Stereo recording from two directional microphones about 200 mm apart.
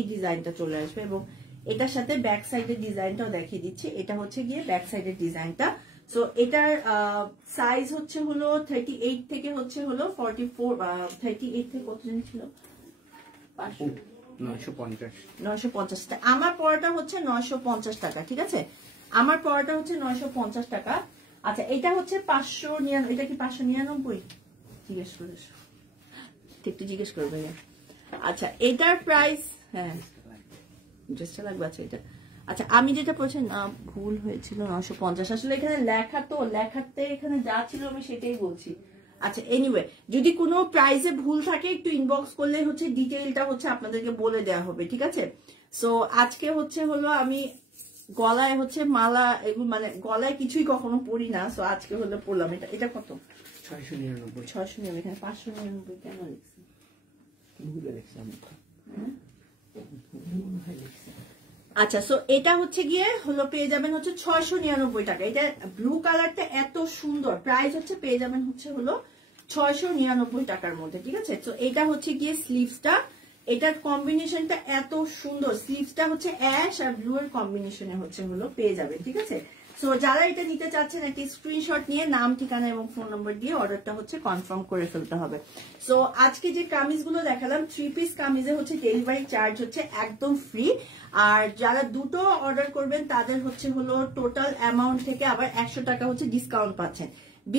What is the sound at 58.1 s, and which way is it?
Speech, 10° right (ahead or behind).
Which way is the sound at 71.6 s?
25° right (ahead or behind).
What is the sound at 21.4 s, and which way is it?
A woman's voice, 15° right (ahead or behind).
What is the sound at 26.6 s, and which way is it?
A woman's voice, 25° right (ahead or behind).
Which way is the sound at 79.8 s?
15° right (ahead or behind).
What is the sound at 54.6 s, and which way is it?
Speech, 15° right (ahead or behind).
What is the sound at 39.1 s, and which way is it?
A woman's voice, 20° right (ahead or behind).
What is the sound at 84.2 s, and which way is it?
Speech, 15° right (ahead or behind).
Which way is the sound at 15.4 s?
15° right (ahead or behind).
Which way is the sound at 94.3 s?
15° right (ahead or behind).